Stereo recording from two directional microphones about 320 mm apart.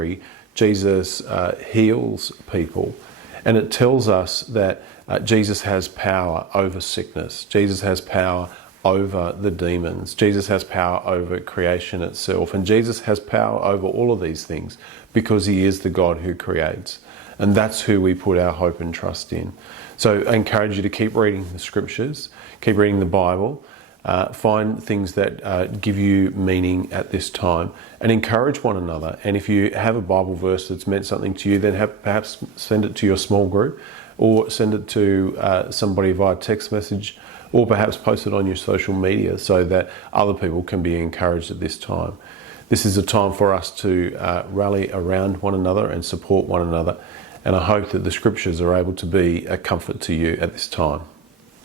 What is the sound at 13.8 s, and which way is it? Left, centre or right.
Speech, right.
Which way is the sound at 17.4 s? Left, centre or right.
Centre.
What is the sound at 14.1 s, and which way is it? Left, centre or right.
Speech, centre.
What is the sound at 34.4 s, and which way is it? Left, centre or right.
Speech, centre.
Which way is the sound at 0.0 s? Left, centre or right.
Centre.